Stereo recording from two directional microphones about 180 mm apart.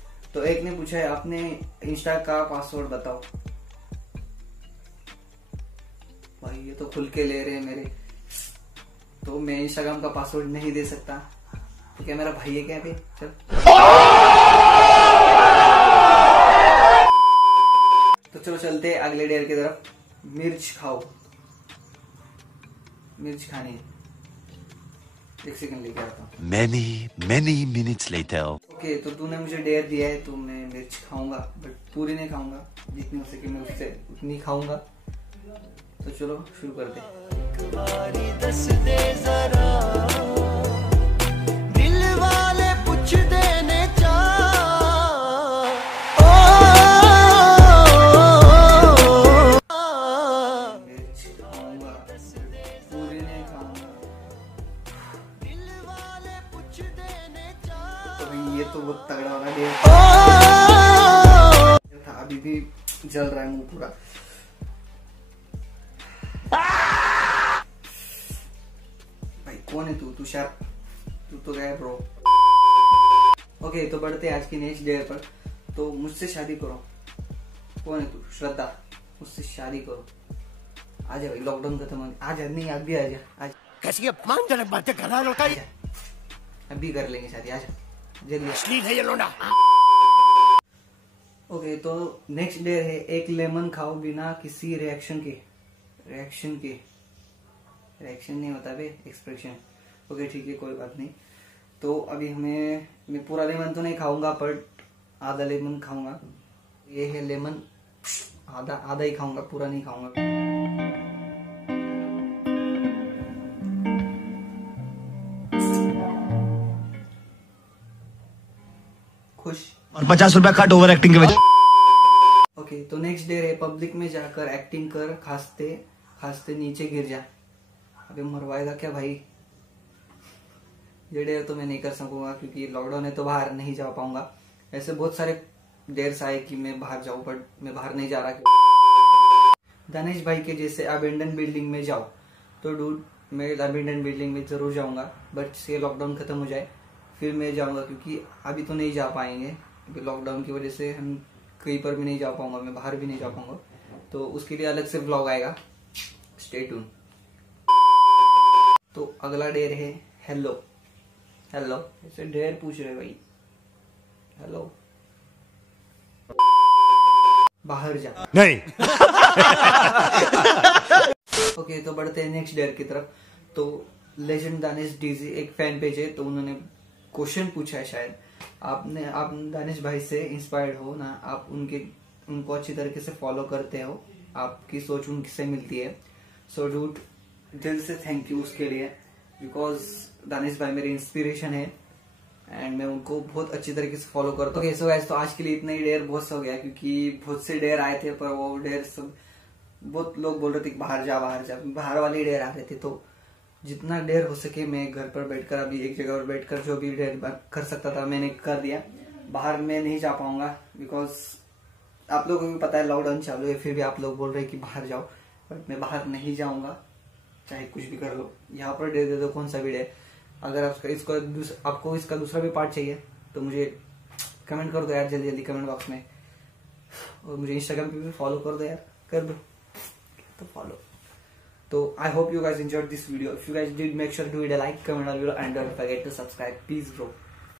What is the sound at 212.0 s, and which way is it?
Speech, 15° left (ahead or behind).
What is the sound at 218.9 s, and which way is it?
Speech, 15° left (ahead or behind).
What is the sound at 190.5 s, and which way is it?
Speech, 15° left (ahead or behind).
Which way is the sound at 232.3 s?
15° left (ahead or behind).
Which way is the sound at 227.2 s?
15° left (ahead or behind).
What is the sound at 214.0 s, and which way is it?
Speech, 15° left (ahead or behind).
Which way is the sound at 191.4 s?
Centre (ahead or behind).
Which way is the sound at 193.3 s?
20° left (ahead or behind).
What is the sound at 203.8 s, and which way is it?
Speech, 15° left (ahead or behind).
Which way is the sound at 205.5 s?
15° left (ahead or behind).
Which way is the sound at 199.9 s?
15° left (ahead or behind).